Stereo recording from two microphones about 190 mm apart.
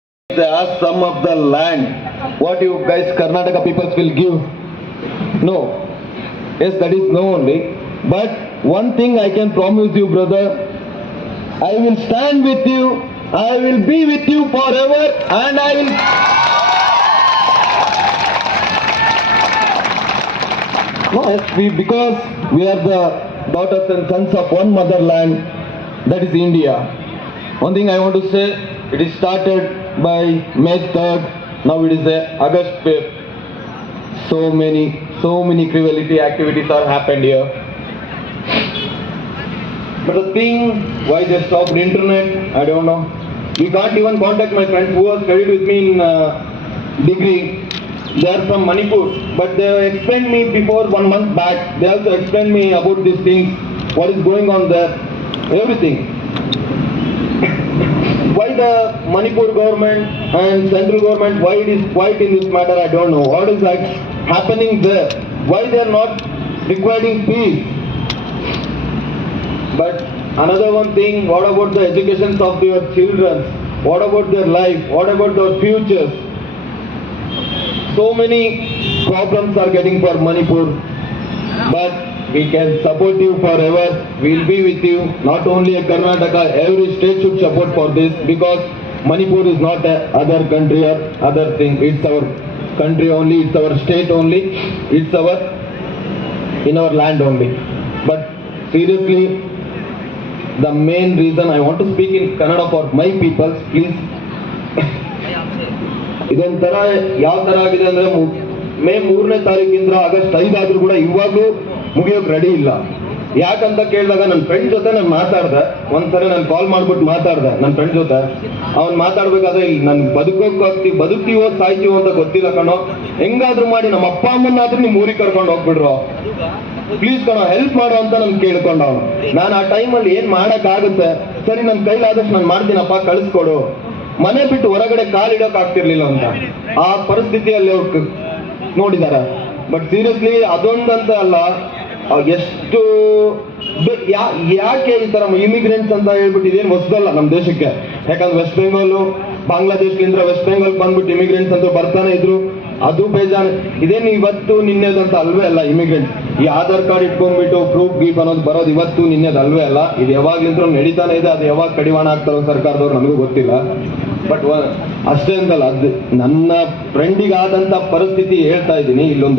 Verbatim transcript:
They ask some of the land. What you guys Karnataka peoples will give? No. Yes, that is no only. But one thing I can promise you, brother, I will stand with you, I will be with you forever, and I will... No, yes, we, because we are the daughters and sons of one motherland, that is India. One thing I want to say, it is started by May third, now it is August fifth. So many, so many criminality activities are happened here. But the thing, why they stopped internet, I don't know. We can't even contact my friends who was studied with me in uh, degree. They are from Manipur, but they explained me before one month back. They also explained me about these things, what is going on there, everything. Why the Manipur government and central government, why it is quiet in this matter, I don't know. What is like happening there? Why they are not requiring peace? But another one thing, what about the education of your children? What about their life? What about their futures? So many problems are getting for Manipur, but we can support you forever. We will be with you. Not only a Karnataka, every state should support for this, because Manipur is not a other country or other thing. It's our country only, it's our state only, it's our, in our land only. But seriously, the main reason I want to speak in Kannada for my people, please. ಇದೊಂಥರ ಯಾವ ಥರ ಆಗಿದೆ ಅಂದರೆ ಮೇ ಮೂರನೇ ತಾರೀಕಿಂದ August ಐದಾದ್ರೂ ಕೂಡ ಇವಾಗಲೂ ಮುಗಿಯೋಕೆ ready ಇಲ್ಲ. ಯಾಕಂತ ಕೇಳಿದಾಗ ನನ್ನ ಫ್ರೆಂಡ್ ಜೊತೆ ನಾನು ಮಾತಾಡಿದೆ. ಒಂದ್ಸರಿ ನಾನು ಕಾಲ್ ಮಾಡ್ಬಿಟ್ಟು ಮಾತಾಡಿದೆ ನನ್ನ ಫ್ರೆಂಡ್ ಜೊತೆ. ಅವ್ನು ಮಾತಾಡ್ಬೇಕಾದ್ರೆ ಇಲ್ಲಿ ನನ್ಗೆ ಬದುಕೋಕೆ ಆಗ್ತೀವಿ ಬದುಕ್ತೀವೋ ಸಾಯ್ತೀವೋ ಅಂತ ಗೊತ್ತಿಲ್ಲ ಕಣೋ, ಹೆಂಗಾದ್ರೂ ಮಾಡಿ ನಮ್ಮ ಅಪ್ಪ ಅಮ್ಮನಾದ್ರೂ ನಿಮ್ಮ ಊರಿಗೆ ಕರ್ಕೊಂಡು ಹೋಗ್ಬಿಡ್ರು, ಪ್ಲೀಸ್ ಕಣೋ ಹೆಲ್ಪ್ ಮಾಡೋ ಅಂತ ನನ್ಗೆ ಕೇಳ್ಕೊಂಡ ಅವನು. ನಾನು ಆ ಟೈಮಲ್ಲಿ ಏನು ಮಾಡೋಕ್ಕಾಗುತ್ತೆ, ಸರಿ ನನ್ನ ಕೈಲಾದಷ್ಟು ನಾನು ಮಾಡ್ತೀನಪ್ಪ ಕಳಿಸ್ಕೊಡು, ಮನೆ ಬಿಟ್ಟು ಹೊರಗಡೆ ಕಾಲಿಡೋಕೆ ಆಗ್ತಿರ್ಲಿಲ್ಲ ಅಂತ ಆ ಪರಿಸ್ಥಿತಿಯಲ್ಲಿ ಅವ್ರು ನೋಡಿದಾರೆ. ಬಟ್ ಸೀರಿಯಸ್ಲಿ ಅದೊಂದಂತ ಅಲ್ಲ, ಎಷ್ಟು ಯಾಕೆ ಈ ತರ ಇಮಿಗ್ರೆಂಟ್ಸ್ ಅಂತ ಹೇಳ್ಬಿಟ್ಟು ಇದೇನು ಹೊಸದಲ್ಲ ನಮ್ಮ ದೇಶಕ್ಕೆ. ಯಾಕಂದ್ರೆ ವೆಸ್ಟ್ ಬೆಂಗಾಲು ಬಾಂಗ್ಲಾದೇಶದಿಂದ ವೆಸ್ಟ್ ಬೆಂಗಾಲ್ ಬಂದ್ಬಿಟ್ಟು ಇಮಿಗ್ರೆಂಟ್ಸ್ ಅಂತ ಬರ್ತಾನೆ ಇದ್ರು, ಅದು ಬೇಜಾನ್. ಇದೇನು ಇವತ್ತು ನಿನ್ನೆದಂತ ಅಲ್ವೇ ಅಲ್ಲ. ಇಮಿಗ್ರೆಂಟ್ಸ್ ಈ ಆಧಾರ್ ಕಾರ್ಡ್ ಇಟ್ಕೊಂಡ್ಬಿಟ್ಟು ಪ್ರೂಫ್ ಗೀಪ್ ಅನ್ನೋದು ಬರೋದು ಇವತ್ತು ನಿನ್ನೆದು ಅಲ್ವೇ ಅಲ್ಲ. ಇದು ಯಾವಾಗ್ಲಿಂದ್ರೂ ನಡೀತಾನೆ ಇದೆ. ಅದು ಯಾವಾಗ ಕಡಿವಾಣ ಆಗ್ತಾರೋ ಸರ್ಕಾರದವ್ರು ನಮಗೂ ಗೊತ್ತಿಲ್ಲ. ಬಟ್ ಅಷ್ಟೇ ಅಂತಲ್ಲ, ಅದು ನನ್ನ ಫ್ರೆಂಡಿಗೆ ಆದಂತ ಪರಿಸ್ಥಿತಿ ಹೇಳ್ತಾ ಇದ್ದೀನಿ. ಇಲ್ಲೊಂದು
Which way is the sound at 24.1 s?
20° left (ahead or behind).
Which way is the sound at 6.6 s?
30° left (ahead or behind).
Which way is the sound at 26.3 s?
30° left (ahead or behind).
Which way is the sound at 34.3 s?
30° left (ahead or behind).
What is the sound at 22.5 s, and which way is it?
Speech, 35° left (ahead or behind).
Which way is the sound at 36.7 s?
35° left (ahead or behind).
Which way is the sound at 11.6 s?
35° left (ahead or behind).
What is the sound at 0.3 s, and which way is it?
A man's voice, 15° left (ahead or behind).